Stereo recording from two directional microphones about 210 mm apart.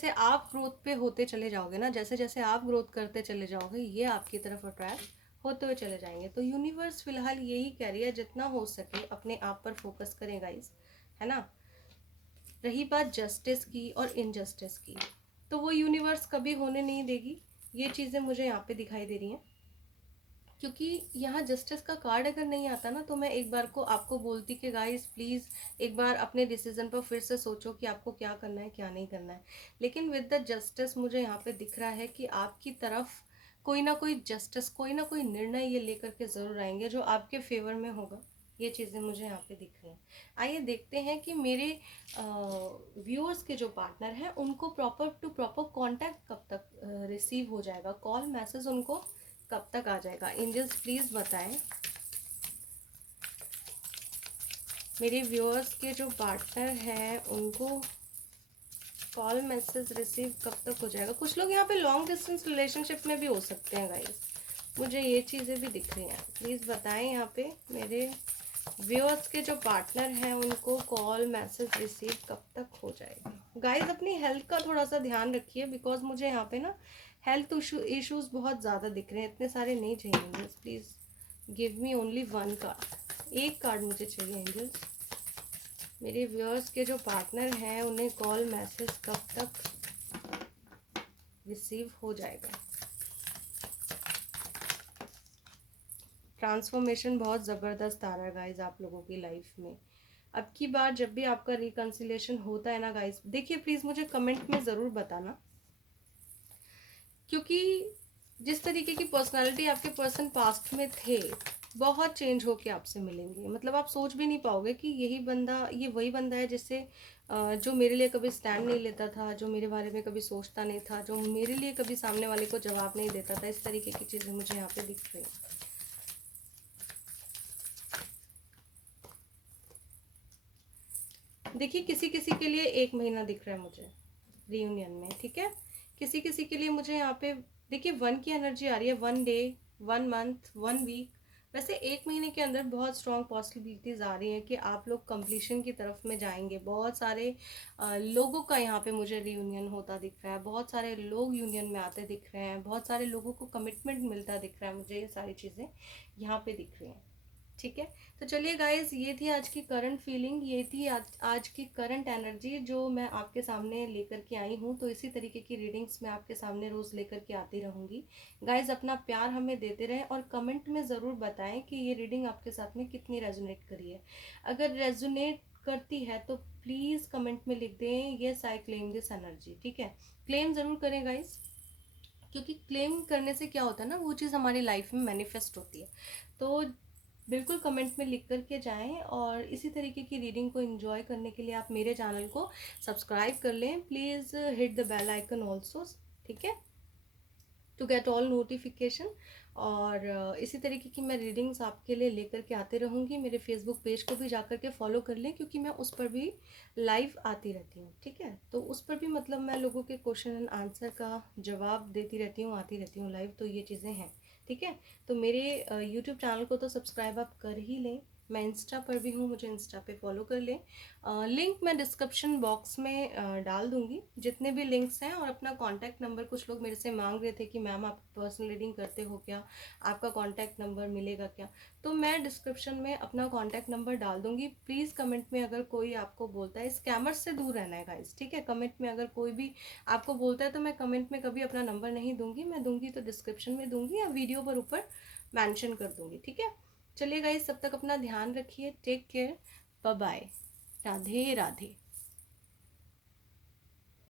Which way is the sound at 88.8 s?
15° right (ahead or behind).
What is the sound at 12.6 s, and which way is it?
Speech, 45° right (ahead or behind).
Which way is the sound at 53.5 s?
Centre (ahead or behind).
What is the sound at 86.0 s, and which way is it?
A woman's voice, 40° right (ahead or behind).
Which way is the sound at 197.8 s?
40° right (ahead or behind).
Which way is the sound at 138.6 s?
45° right (ahead or behind).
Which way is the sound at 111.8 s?
40° right (ahead or behind).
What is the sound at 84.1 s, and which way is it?
Speech, 15° right (ahead or behind).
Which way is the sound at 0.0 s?
40° right (ahead or behind).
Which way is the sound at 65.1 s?
Centre (ahead or behind).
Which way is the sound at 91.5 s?
40° right (ahead or behind).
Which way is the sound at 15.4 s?
45° right (ahead or behind).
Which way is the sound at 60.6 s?
40° right (ahead or behind).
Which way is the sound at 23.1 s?
45° right (ahead or behind).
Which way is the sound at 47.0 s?
40° right (ahead or behind).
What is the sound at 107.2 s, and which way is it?
Speech, 40° right (ahead or behind).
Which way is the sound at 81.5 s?
40° right (ahead or behind).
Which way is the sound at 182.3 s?
35° right (ahead or behind).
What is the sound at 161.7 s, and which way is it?
A woman's voice, 35° right (ahead or behind).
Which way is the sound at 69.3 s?
40° right (ahead or behind).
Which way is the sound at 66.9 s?
40° right (ahead or behind).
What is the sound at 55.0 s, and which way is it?
Speech, 40° right (ahead or behind).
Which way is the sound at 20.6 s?
45° right (ahead or behind).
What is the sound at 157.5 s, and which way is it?
A woman's voice, 45° right (ahead or behind).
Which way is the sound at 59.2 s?
40° right (ahead or behind).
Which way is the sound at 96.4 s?
45° right (ahead or behind).